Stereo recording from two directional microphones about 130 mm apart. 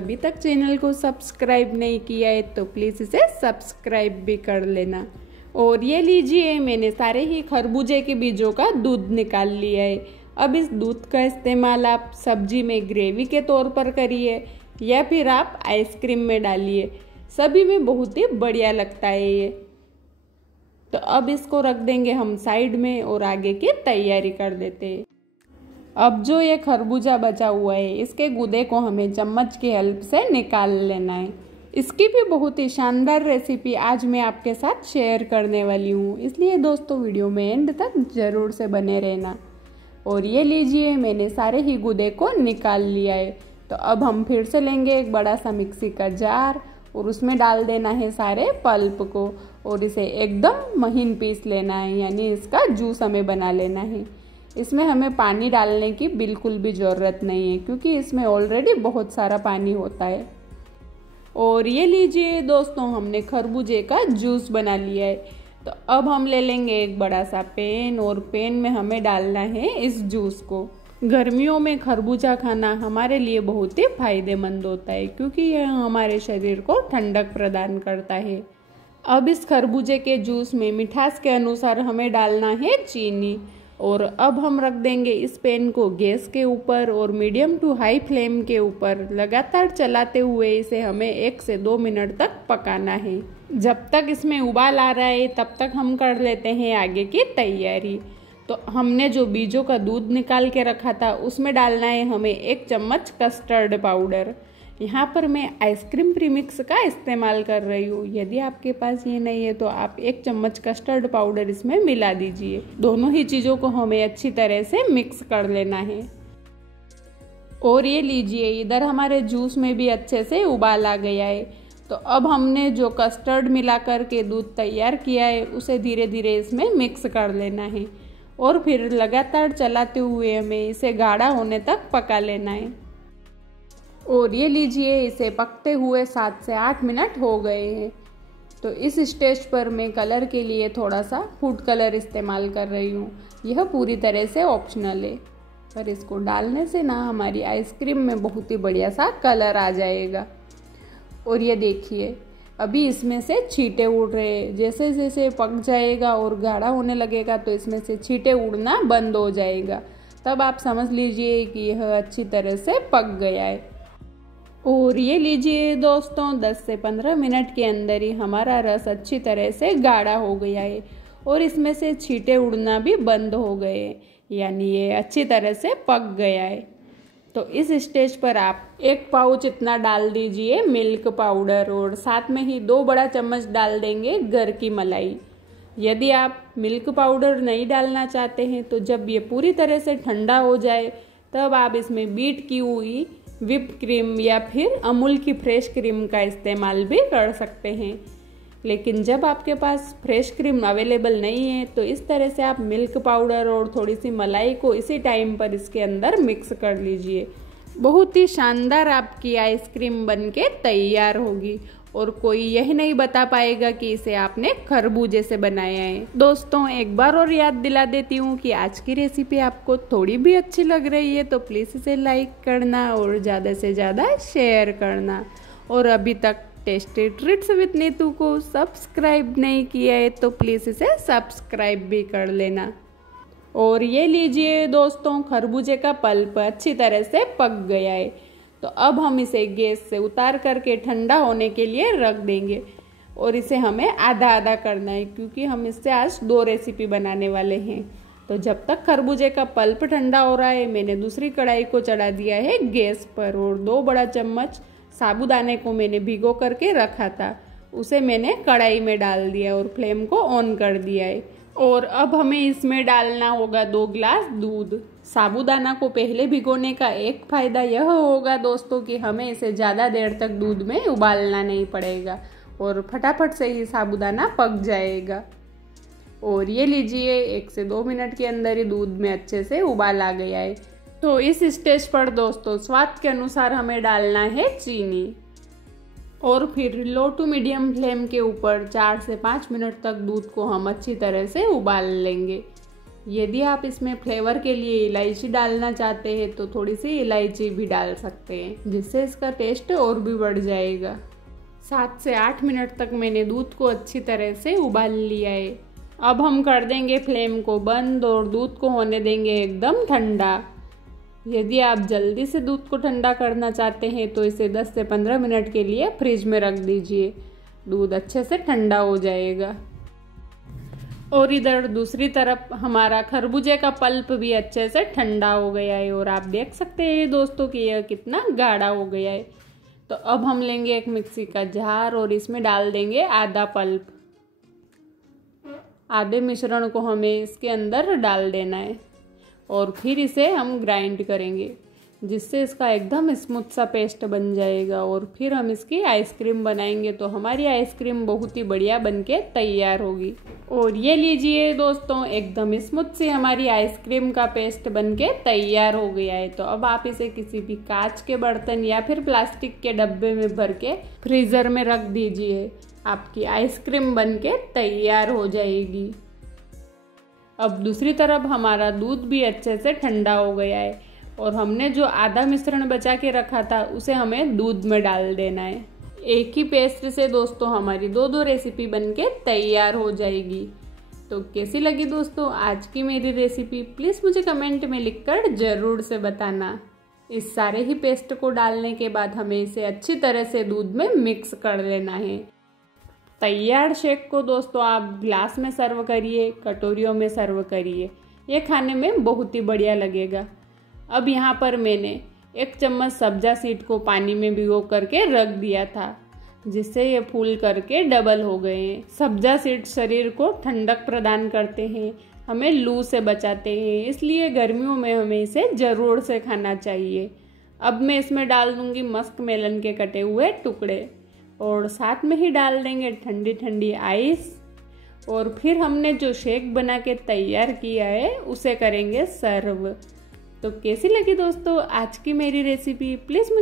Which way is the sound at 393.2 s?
55° right (ahead or behind).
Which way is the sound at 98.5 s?
45° right (ahead or behind).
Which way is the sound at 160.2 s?
35° right (ahead or behind).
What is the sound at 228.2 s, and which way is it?
A woman's voice, 90° right.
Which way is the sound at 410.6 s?
60° right (ahead or behind).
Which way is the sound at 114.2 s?
50° right (ahead or behind).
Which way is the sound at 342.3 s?
50° right (ahead or behind).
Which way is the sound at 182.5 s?
40° right (ahead or behind).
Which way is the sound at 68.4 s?
50° right (ahead or behind).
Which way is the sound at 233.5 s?
50° right (ahead or behind).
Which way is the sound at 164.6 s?
55° right (ahead or behind).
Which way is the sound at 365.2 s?
45° right (ahead or behind).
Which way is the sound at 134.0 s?
30° right (ahead or behind).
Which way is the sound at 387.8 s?
40° right (ahead or behind).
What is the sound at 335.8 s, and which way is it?
A woman's voice, 40° right (ahead or behind).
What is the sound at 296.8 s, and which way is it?
A woman's voice, 50° right (ahead or behind).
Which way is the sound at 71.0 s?
65° right (ahead or behind).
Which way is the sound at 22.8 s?
50° right (ahead or behind).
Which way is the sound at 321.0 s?
60° right (ahead or behind).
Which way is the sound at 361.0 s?
65° right (ahead or behind).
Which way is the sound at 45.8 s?
35° right (ahead or behind).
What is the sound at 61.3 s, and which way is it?
A woman's voice, 55° right (ahead or behind).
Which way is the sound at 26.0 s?
50° right (ahead or behind).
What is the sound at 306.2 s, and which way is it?
A woman's voice, 50° right (ahead or behind).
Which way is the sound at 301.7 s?
90° right.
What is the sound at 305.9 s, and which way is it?
A woman's voice, 60° right (ahead or behind).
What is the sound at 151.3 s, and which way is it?
A woman's voice, 25° right (ahead or behind).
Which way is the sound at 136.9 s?
30° right (ahead or behind).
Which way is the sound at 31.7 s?
50° right (ahead or behind).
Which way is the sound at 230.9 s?
90° right.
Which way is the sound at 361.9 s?
45° right (ahead or behind).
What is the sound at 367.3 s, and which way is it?
A woman's voice, 50° right (ahead or behind).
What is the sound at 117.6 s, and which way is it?
A woman's voice, 50° right (ahead or behind).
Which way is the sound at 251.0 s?
65° right (ahead or behind).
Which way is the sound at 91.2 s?
70° right (ahead or behind).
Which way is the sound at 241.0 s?
55° right (ahead or behind).